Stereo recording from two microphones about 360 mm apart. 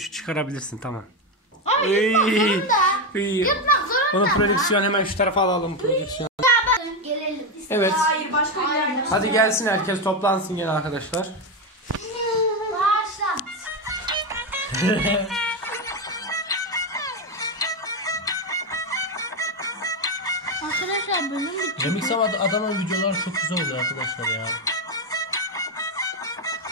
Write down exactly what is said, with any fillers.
Şu çıkarabilirsin, tamam. Ay, yutmak zorunda. Yutmak zorunda. Bunu prodüksiyon hemen şu tarafa alalım, prodüksiyon. Gelelim. Evet. Hayır, başka bir yerde. Hadi gelsin, herkes toplansın gene arkadaşlar. Başla. Arkadaşlar bölüm bitti. Remix adamın videoları çok güzel oluyor arkadaşlar ya.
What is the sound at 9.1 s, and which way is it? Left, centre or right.
Speech, centre.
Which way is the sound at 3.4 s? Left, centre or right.
Left.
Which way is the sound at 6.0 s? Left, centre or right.
Centre.